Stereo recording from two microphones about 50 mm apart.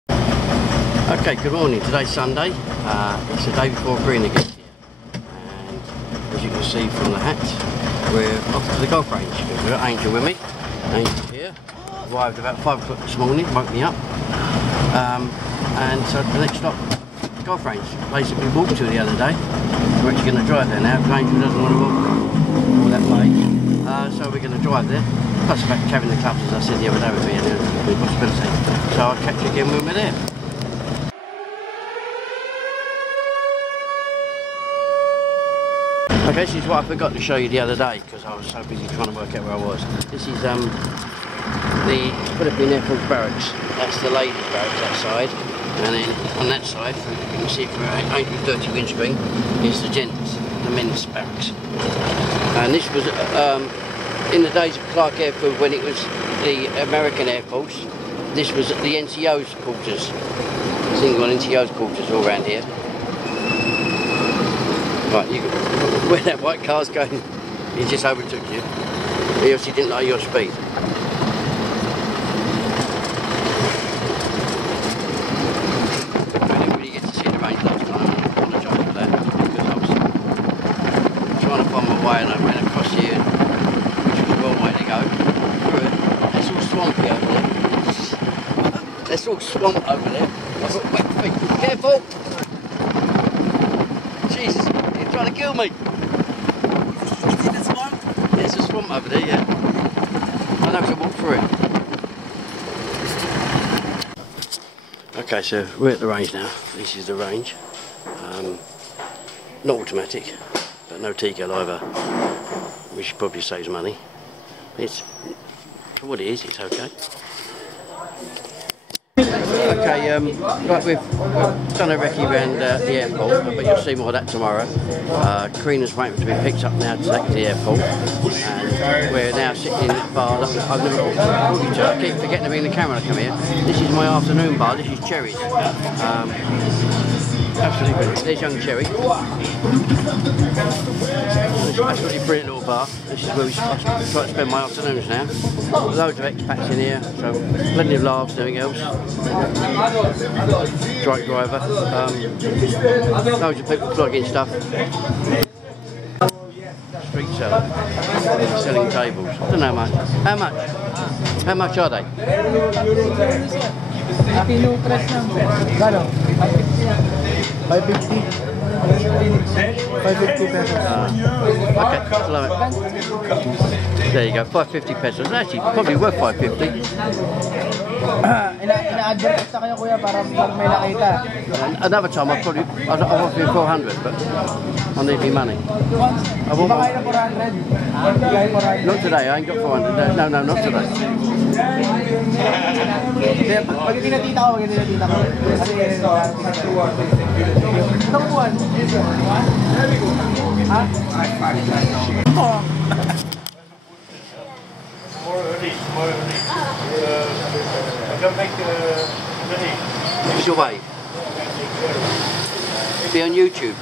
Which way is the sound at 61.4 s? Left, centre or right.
Centre.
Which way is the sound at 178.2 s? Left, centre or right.
Right.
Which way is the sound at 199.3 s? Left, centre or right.
Right.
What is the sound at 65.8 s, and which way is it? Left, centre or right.
Speech, centre.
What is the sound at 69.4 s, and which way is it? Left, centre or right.
Speech, centre.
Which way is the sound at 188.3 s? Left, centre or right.
Right.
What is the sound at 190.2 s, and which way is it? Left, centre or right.
Speech, right.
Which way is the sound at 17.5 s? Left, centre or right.
Centre.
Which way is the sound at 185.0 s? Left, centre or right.
Right.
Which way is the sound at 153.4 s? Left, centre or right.
Centre.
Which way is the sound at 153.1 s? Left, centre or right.
Left.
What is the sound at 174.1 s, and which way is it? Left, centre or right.
Speech, centre.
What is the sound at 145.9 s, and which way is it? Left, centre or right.
Speech, left.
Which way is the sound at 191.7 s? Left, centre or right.
Left.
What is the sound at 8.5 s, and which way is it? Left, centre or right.
Speech, centre.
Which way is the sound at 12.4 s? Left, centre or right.
Centre.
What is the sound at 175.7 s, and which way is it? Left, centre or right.
Speech, centre.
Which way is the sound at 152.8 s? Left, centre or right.
Centre.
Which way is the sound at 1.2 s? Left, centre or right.
Centre.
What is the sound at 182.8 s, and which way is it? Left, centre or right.
Speech, right.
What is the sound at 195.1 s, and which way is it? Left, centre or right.
Speech, left.